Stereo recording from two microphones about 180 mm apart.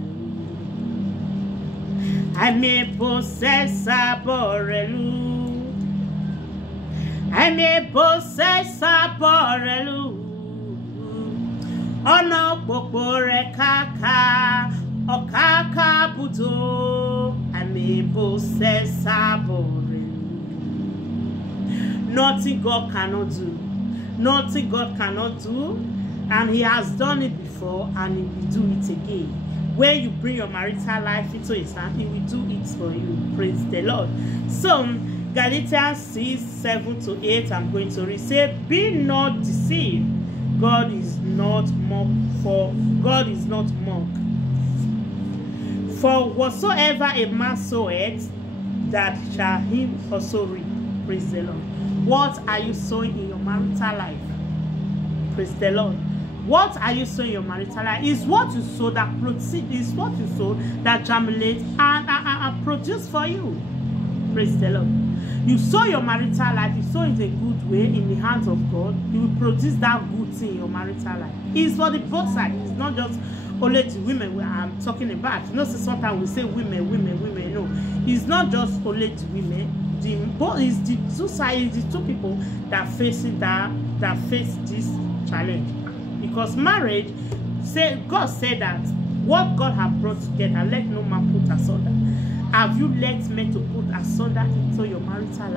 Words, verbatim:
I may possess a borelu. I may possess a borelu. Oh no, popore kaka, o kaka buto. I may possess a borelu. Nothing God cannot do. Nothing God cannot do. And he has done it before and he will do it again. When you bring your marital life into his hand, he will do it for you. Praise the Lord. So, Galatians six, seven to eight, I'm going to read. Say, be not deceived. God is not mocked. For God is not mocked. For whatsoever a man soweth, that shall him also reap. Praise the Lord. What are you sowing in your marital life? Praise the Lord. What are you sowing in your marital life? Is what you sow that proceed, is what you sow that germinates and, and, and produce for you. Praise the Lord. You sow your marital life, you sow it a good way in the hands of God, you will produce that good thing in your marital life. It's for the both sides. It's not just only to women where I'm talking about. You know, so sometimes we say women, women, women. No, it's not just only to women. The both is the two sides, the two people that face it, that that face this challenge. Because marriage, say God said that what God has brought together, let no man put asunder. Have you let men to put asunder into your marital life?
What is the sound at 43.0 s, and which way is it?
A woman's voice, 15° left (ahead or behind).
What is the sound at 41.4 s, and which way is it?
A woman's voice, 15° left (ahead or behind).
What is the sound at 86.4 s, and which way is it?
A woman's voice, 15° left (ahead or behind).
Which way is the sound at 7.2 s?
15° left (ahead or behind).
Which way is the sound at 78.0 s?
15° left (ahead or behind).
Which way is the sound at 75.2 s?
15° left (ahead or behind).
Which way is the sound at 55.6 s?
15° left (ahead or behind).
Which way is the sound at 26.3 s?
15° left (ahead or behind).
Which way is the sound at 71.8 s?
15° left (ahead or behind).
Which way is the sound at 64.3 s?
15° left (ahead or behind).